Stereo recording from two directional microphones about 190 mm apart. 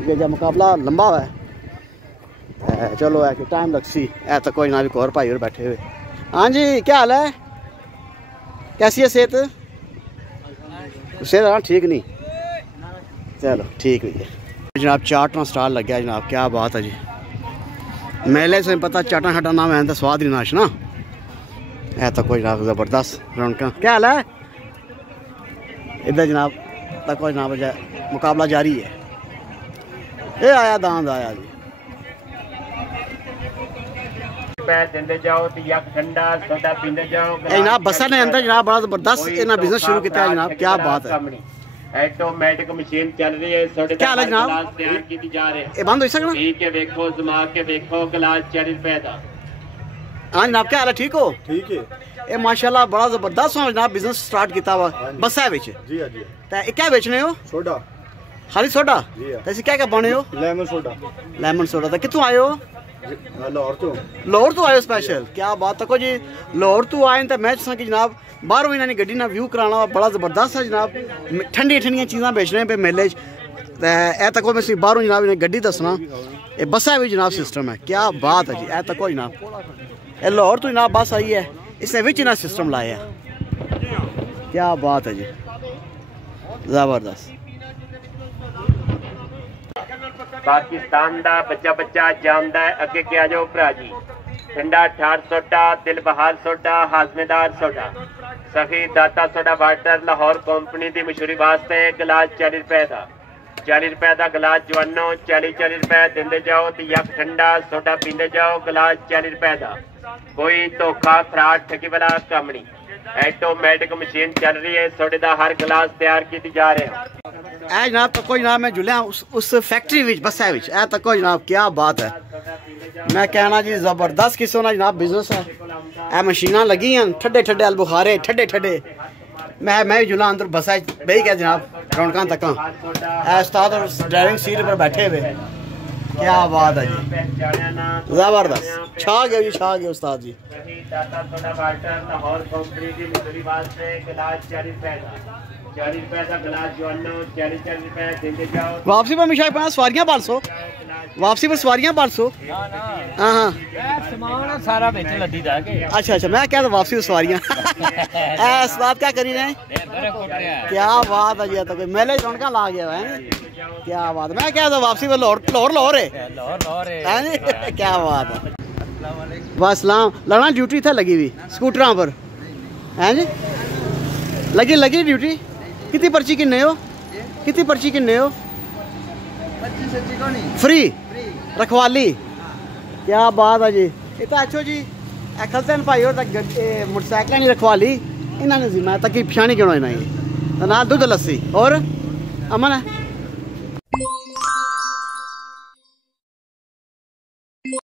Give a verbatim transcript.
जब मुकाबला लंबा हुआ है, चलो है कि टाइम लग सी है तो कोई ना भी और भाई और बैठे हुए। हाँ जी, क्या हाल है, कैसी है सेहत? सेहत ठीक नहीं, चलो ठीक हुई है जनाब। चाटना स्टाल लग गया जनाब, क्या बात है जी। मेले से पता चाटा शाटा नाम है तो स्वाद ही नाश ना है तो कोई ना ज़बरदस्त रौनक। क्या हाल है इधर जनाब तक कोई ना मुकाबला जारी है। ये आया दांद आया जी, जनाब बसा ने अंदर जनाब बड़ा जबरदस्त इन्हें बिजनेस शुरू किया जनाब, क्या बात है। ऑटोमेटिक मशीन चल रही है, क्या हाल है जनाब? ये बंद हो सकना ठीक है, देखो जमा के देखो गिलास चालीस रुपए का। हाँ जनाब, क्या हाल है, ठीक हो? ठीक है। ये माशाल्लाह बड़ा जबरदस्त जनाब बिजनेस स्टार्ट किया हुआ बसा बेच जी। हाँ जी, तो क्या बेचने हो? सोडा, खाली सोडा? जी। क्या क्या बने हो? Lemon soda. Lemon soda. तो कितों आए हो? लाहौर तो। लाहौर तो आए स्पेशल, क्या बात है जी। लाहौर तो आए तो मैं कि जनाब बाहरों इन्होंने गड्डी ना व्यू कराना बड़ा जबरदस्त है जनाब। ठंडी ठंडिया चीज़ा बेचने पे मेले ए तक मैं बाहरों जनाब इन्हें गड्डी दसना। ये बसा भी जनाब सिस्टम है, क्या बात है जी। ए तक जनाब ये लाहौर तो जनाब बस आई है, इसने विच इन्हें सिस्टम लाया, क्या बात है जी, जबरदस्त। पाकिस्तान दा बच्चा बच्चा जानदा है, अगे क्या जाओ भरा जी। ठंडा ठार सोडा, दिल बहार सोडा, हाजमेदार सोडा, सखी दाता सोडा वाटर लाहौर कंपनी की मशहूरी वास्ते गिलास चालीस रुपए का। चालीस रुपए का गिलास जवानो, चालीस चालीस रुपए देंदे जाओ तो यक ठंडा सोडा पींदे जाओ, गिलास चालीस रुपए का। कोई धोखा फराड ठगी वाला कम नहीं। ऑटोमेटिक मशीन चल रही है, सोडे का हर गिलास तैयार की जा रहे हैं। ए जनाब तको जनाब मैं जुलिया उस उस फैक्ट्री विच बसा विच ए तको जनाब, क्या बात है। मैं कहना जी जबरदस्त किस्म का जनाब बिजनेस है। ए मशीना लगी हैं ठंडे ठंडे अल बुखारे ठंडे ठंडे। मैं मैं जुला अंदर बसा बही गया जनाब रौनक तक। उस्ताद और ड्राइविंग सीट पर बैठे हुए, क्या बात है जी, जबरदस्त छा गया जी, छा गया उस्ताद जी। वापसी पर मिशा पाना सवारियां पाँच सौ, वापसी पर सवारियां पाँच सौ। हाँ हाँ सारा बेच लद्दी जाके। अच्छा अच्छा, मैं क्या था वापसी पर सवारियां। उस्ताद क्या करी रहे हैं, क्या बात है जी। तो मेले रौनक ला गया है, क्या बात है। मैं क्या था वापसी पर लाहौर लाहौर लाहौर है, क्या बात है। वासलाम लड़ा ड्यूटी था लगी हुई स्कूटर पर है जी, लगी लगी ड्यूटी। कितनी पर्ची किन्ने हो, कितनी पर्ची किन्ने हो? फ्री रखवाली, क्या बात है जी। इतना अच्छो जी खलते भाई और मोटरसाइकिल की रखवाली इन्होंने जी मैं तक पिछानी क्यों इन्हें ना दूध लस्सी और अमन है।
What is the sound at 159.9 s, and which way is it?
Speech, 45° left (ahead or behind).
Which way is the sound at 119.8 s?
5° left (ahead or behind).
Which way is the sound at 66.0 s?
Centre (ahead or behind).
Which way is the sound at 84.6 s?
15° left (ahead or behind).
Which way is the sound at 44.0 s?
10° left (ahead or behind).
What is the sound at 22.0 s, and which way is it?
A man's voice, centre (ahead or behind).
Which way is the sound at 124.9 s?
25° left (ahead or behind).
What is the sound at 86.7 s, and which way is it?
Speech, centre (ahead or behind).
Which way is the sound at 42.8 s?
40° left (ahead or behind).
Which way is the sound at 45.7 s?
15° left (ahead or behind).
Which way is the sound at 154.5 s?
15° left (ahead or behind).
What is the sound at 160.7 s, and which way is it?
Speech, centre (ahead or behind).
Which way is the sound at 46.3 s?
30° left (ahead or behind).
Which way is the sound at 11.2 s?
5° right (ahead or behind).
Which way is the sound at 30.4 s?
Centre (ahead or behind).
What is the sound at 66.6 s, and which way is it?
Speech, 10° left (ahead or behind).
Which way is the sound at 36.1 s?
35° left (ahead or behind).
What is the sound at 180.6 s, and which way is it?
Speech, 5° right (ahead or behind).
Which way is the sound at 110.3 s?
10° left (ahead or behind).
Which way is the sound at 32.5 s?
55° left (ahead or behind).